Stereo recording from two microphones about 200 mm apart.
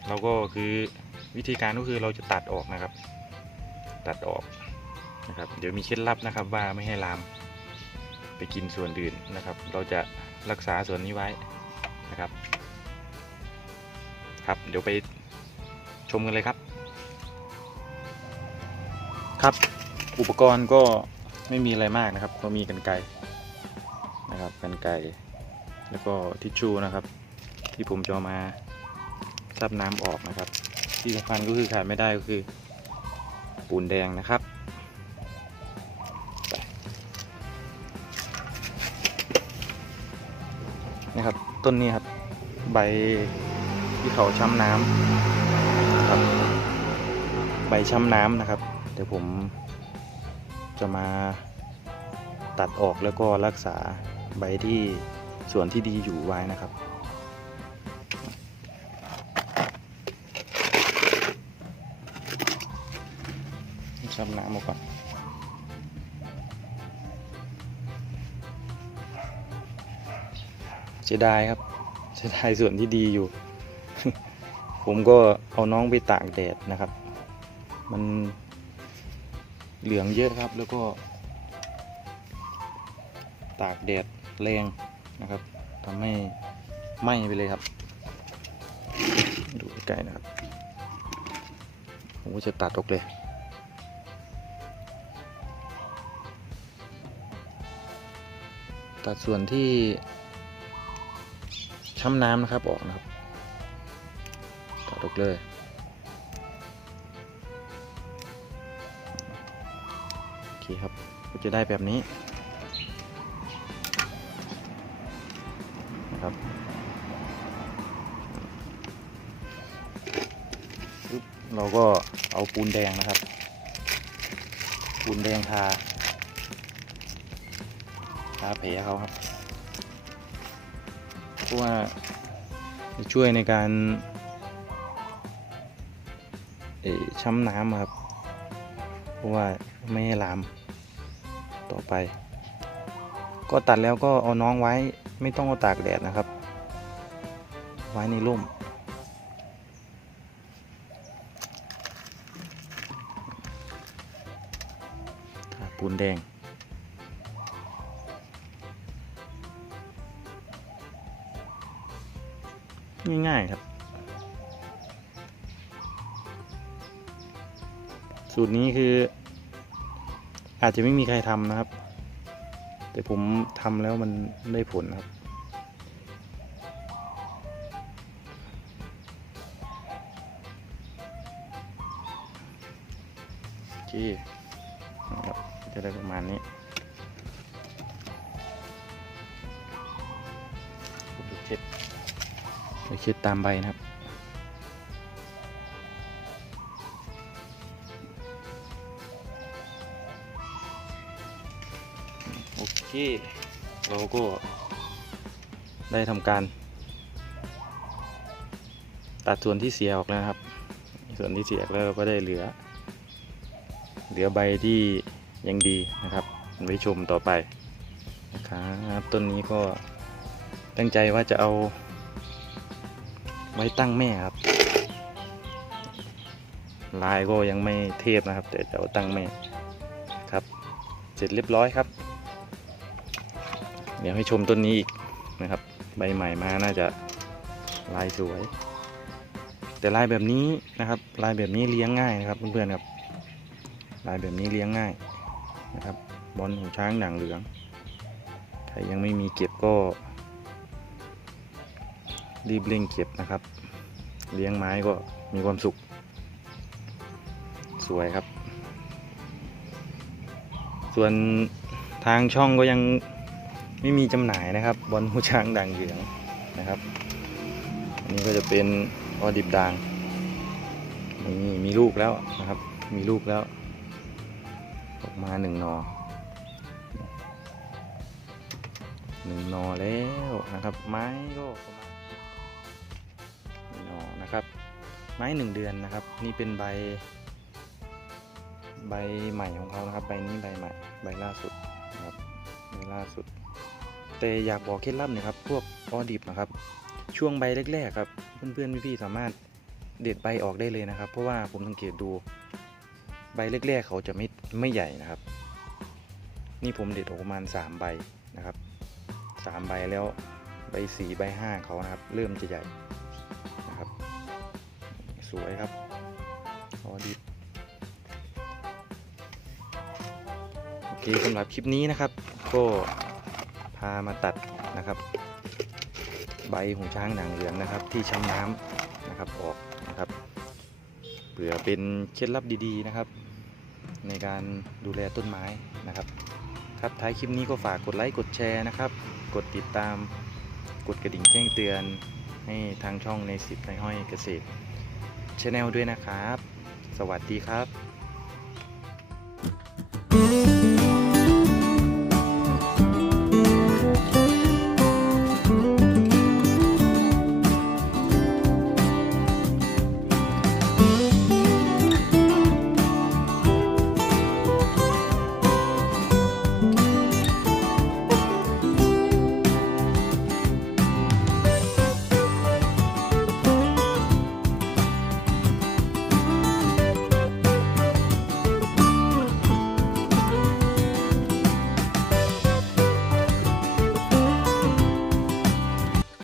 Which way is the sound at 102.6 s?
Centre (ahead or behind).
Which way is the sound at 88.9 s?
10° right (ahead or behind).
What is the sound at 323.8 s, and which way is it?
Speech, 10° right (ahead or behind).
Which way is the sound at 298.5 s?
15° right (ahead or behind).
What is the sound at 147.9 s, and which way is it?
Speech, 15° right (ahead or behind).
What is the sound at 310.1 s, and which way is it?
Music, centre (ahead or behind).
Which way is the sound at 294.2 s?
15° right (ahead or behind).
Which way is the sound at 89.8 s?
15° right (ahead or behind).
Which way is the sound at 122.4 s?
40° right (ahead or behind).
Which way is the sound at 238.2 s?
Centre (ahead or behind).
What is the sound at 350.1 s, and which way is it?
Music, centre (ahead or behind).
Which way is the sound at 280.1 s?
Centre (ahead or behind).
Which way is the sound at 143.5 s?
15° right (ahead or behind).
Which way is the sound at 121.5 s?
15° right (ahead or behind).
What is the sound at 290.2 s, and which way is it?
Speech, centre (ahead or behind).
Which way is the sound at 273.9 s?
Centre (ahead or behind).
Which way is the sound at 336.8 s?
15° right (ahead or behind).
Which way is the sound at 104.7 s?
Centre (ahead or behind).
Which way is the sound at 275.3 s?
10° right (ahead or behind).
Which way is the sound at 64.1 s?
25° right (ahead or behind).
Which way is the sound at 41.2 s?
20° right (ahead or behind).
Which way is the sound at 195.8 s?
Centre (ahead or behind).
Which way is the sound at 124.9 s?
40° right (ahead or behind).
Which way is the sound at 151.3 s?
15° right (ahead or behind).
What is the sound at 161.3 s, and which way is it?
Emergency vehicle, centre (ahead or behind).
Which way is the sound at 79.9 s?
20° right (ahead or behind).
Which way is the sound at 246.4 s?
10° right (ahead or behind).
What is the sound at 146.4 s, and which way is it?
Music, centre (ahead or behind).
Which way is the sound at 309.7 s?
15° right (ahead or behind).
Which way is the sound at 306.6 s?
5° right (ahead or behind).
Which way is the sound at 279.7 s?
15° right (ahead or behind).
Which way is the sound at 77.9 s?
15° right (ahead or behind).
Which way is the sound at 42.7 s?
20° right (ahead or behind).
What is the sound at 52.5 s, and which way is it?
Speech, 20° right (ahead or behind).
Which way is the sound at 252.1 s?
10° right (ahead or behind).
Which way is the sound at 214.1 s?
15° right (ahead or behind).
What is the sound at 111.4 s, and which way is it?
Speech, 20° right (ahead or behind).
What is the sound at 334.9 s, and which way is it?
Speech, 15° right (ahead or behind).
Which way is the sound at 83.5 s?
30° right (ahead or behind).